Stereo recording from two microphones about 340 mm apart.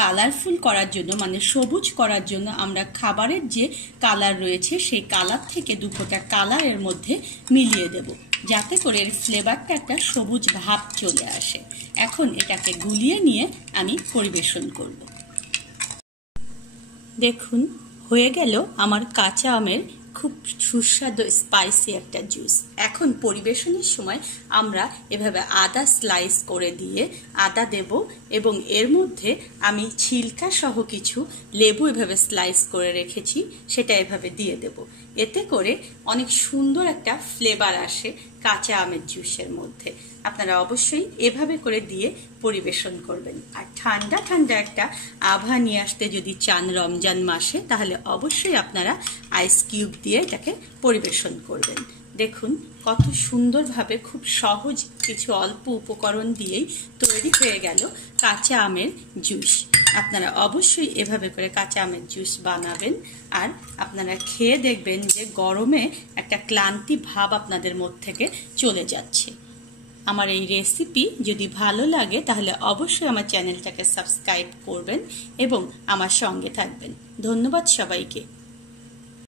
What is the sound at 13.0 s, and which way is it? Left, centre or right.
Speech, left.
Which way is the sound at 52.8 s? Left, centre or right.
Left.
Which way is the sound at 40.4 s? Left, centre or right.
Left.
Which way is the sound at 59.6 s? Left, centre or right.
Left.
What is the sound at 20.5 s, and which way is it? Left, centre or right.
A woman's voice, left.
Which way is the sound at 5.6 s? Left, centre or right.
Left.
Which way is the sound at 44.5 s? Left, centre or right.
Left.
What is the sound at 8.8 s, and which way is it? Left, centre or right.
Speech, left.